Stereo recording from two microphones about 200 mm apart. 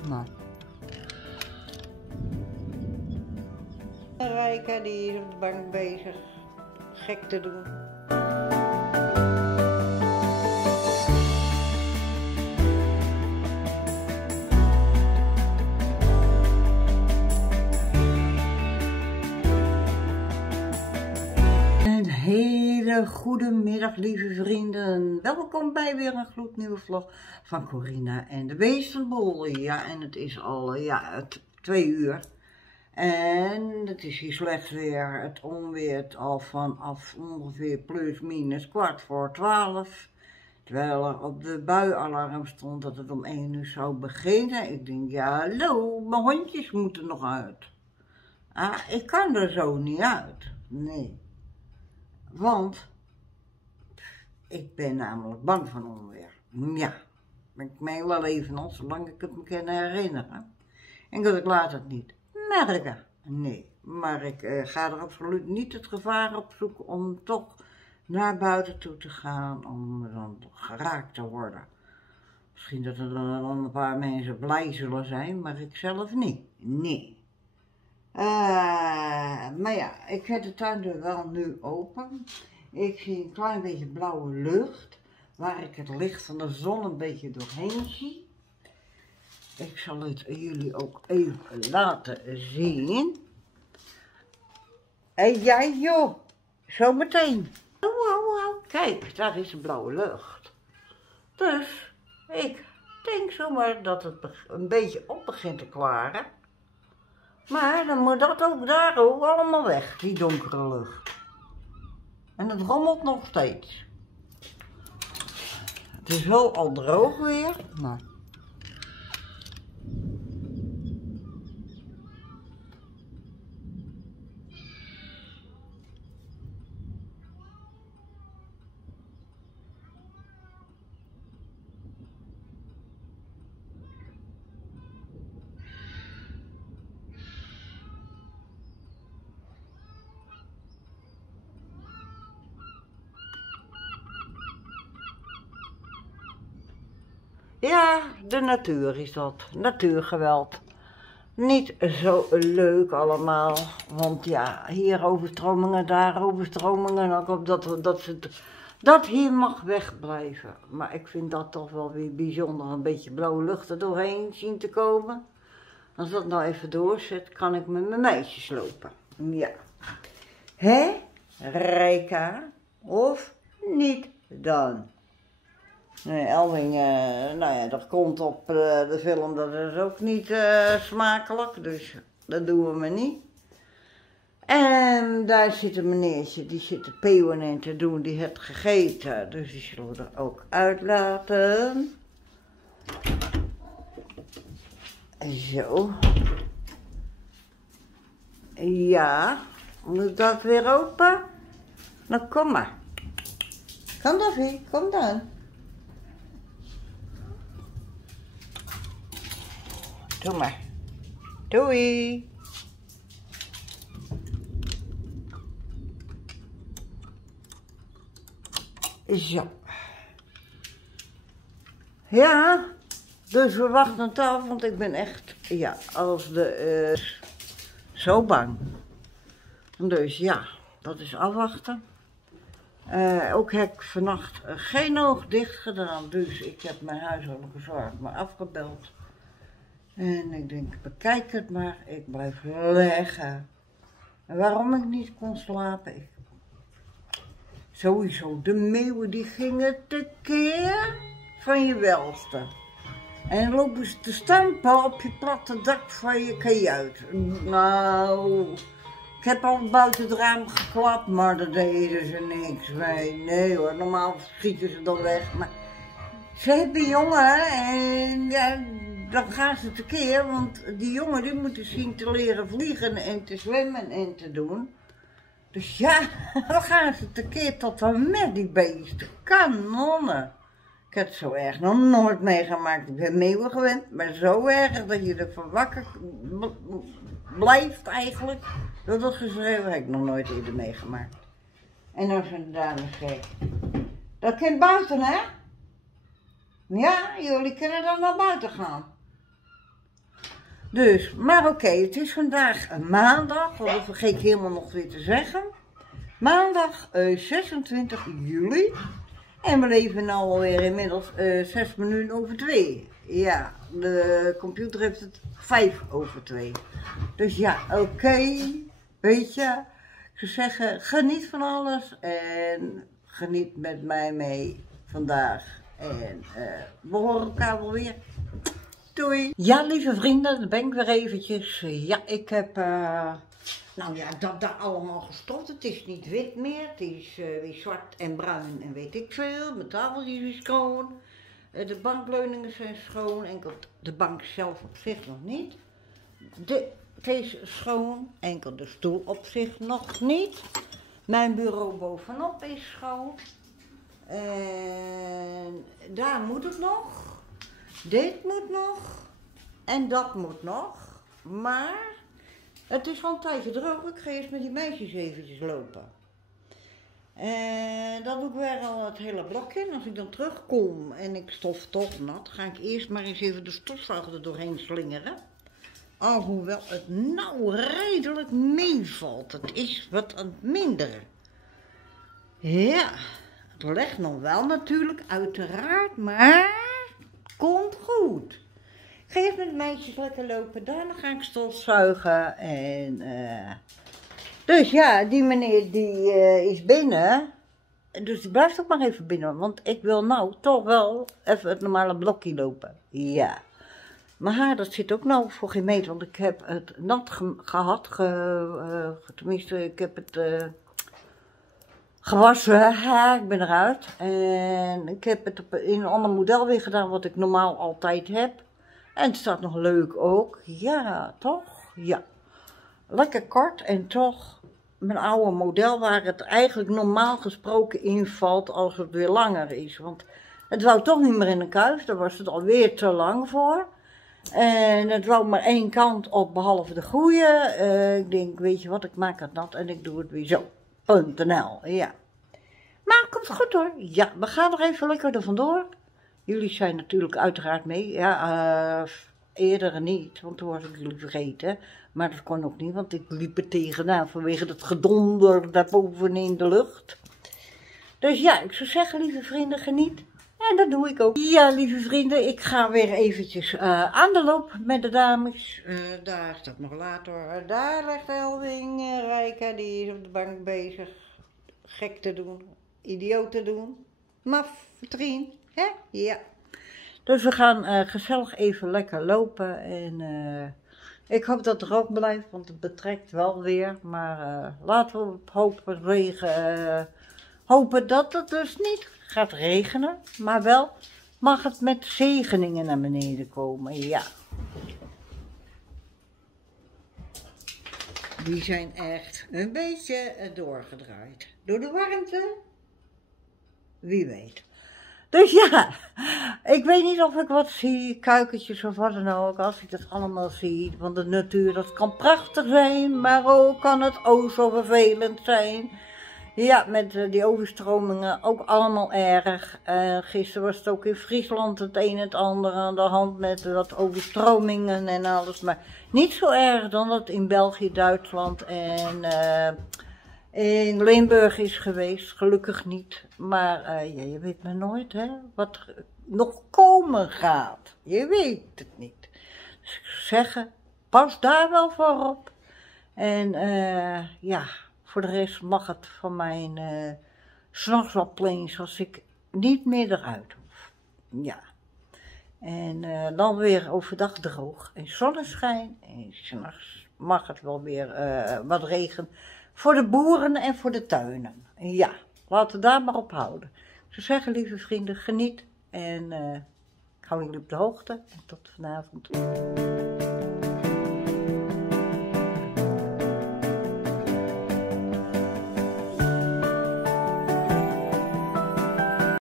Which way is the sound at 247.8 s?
10° right (ahead or behind).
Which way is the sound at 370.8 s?
50° right (ahead or behind).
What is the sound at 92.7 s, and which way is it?
Speech, 5° left (ahead or behind).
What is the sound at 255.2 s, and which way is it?
Speech, 15° right (ahead or behind).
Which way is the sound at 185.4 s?
20° left (ahead or behind).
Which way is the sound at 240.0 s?
10° right (ahead or behind).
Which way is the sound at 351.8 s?
5° right (ahead or behind).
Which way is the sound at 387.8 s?
15° right (ahead or behind).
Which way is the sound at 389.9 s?
30° right (ahead or behind).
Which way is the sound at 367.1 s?
30° right (ahead or behind).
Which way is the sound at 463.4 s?
5° right (ahead or behind).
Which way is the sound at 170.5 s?
15° left (ahead or behind).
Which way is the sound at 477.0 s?
10° right (ahead or behind).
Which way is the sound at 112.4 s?
20° left (ahead or behind).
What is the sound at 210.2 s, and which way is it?
A woman's voice, centre (ahead or behind).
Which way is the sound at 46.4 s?
10° right (ahead or behind).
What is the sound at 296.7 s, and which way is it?
Speech, 5° right (ahead or behind).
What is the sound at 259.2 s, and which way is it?
Speech, 15° right (ahead or behind).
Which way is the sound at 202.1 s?
5° left (ahead or behind).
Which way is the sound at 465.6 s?
70° right (ahead or behind).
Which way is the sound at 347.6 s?
35° right (ahead or behind).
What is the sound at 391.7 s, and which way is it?
A woman's voice, 20° right (ahead or behind).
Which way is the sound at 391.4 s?
35° right (ahead or behind).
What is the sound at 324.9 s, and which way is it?
Speech, 10° right (ahead or behind).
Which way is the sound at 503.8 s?
50° right (ahead or behind).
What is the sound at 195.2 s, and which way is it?
Speech, 15° left (ahead or behind).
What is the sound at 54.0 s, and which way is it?
A woman's voice, 10° right (ahead or behind).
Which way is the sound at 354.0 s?
25° right (ahead or behind).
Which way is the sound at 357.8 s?
40° right (ahead or behind).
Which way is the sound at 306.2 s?
10° right (ahead or behind).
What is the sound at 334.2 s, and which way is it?
Speech, 55° right (ahead or behind).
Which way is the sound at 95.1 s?
10° left (ahead or behind).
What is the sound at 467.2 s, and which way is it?
A woman's voice, 30° right (ahead or behind).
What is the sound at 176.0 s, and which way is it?
Speech, 10° right (ahead or behind).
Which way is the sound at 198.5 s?
5° left (ahead or behind).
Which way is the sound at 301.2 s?
10° right (ahead or behind).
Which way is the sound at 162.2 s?
10° right (ahead or behind).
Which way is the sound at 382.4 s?
75° right (ahead or behind).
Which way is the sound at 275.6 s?
10° right (ahead or behind).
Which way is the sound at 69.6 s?
10° right (ahead or behind).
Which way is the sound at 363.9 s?
35° right (ahead or behind).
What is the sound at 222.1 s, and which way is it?
A woman's voice, 15° left (ahead or behind).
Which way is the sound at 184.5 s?
10° left (ahead or behind).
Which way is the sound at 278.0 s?
10° right (ahead or behind).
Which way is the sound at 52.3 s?
5° right (ahead or behind).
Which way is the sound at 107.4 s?
10° left (ahead or behind).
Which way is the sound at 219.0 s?
25° left (ahead or behind).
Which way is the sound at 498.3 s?
50° right (ahead or behind).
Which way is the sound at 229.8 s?
Centre (ahead or behind).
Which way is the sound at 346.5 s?
20° right (ahead or behind).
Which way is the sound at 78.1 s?
Centre (ahead or behind).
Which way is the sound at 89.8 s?
5° right (ahead or behind).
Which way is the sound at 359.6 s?
25° right (ahead or behind).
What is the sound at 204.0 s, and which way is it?
A woman's voice, 20° left (ahead or behind).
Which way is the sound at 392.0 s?
5° right (ahead or behind).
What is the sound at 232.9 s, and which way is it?
Speech, 10° right (ahead or behind).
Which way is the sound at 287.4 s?
10° right (ahead or behind).